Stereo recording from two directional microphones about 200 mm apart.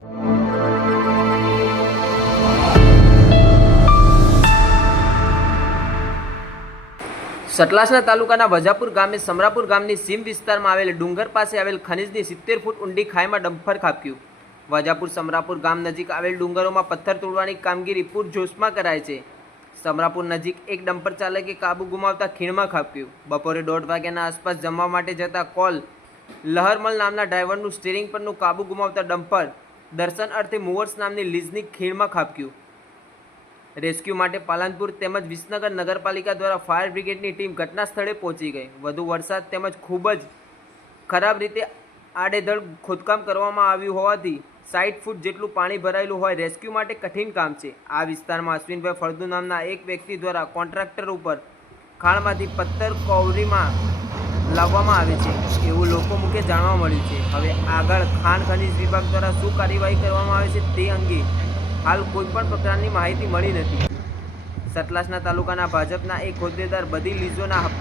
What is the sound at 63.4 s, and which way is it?
Speech, 35° right (ahead or behind).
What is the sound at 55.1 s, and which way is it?
Speech, 20° right (ahead or behind).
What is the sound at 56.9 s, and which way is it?
Speech, 5° right (ahead or behind).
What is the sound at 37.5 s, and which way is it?
A man's voice, 10° left (ahead or behind).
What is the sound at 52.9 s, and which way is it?
Speech, 20° right (ahead or behind).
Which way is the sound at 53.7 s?
20° right (ahead or behind).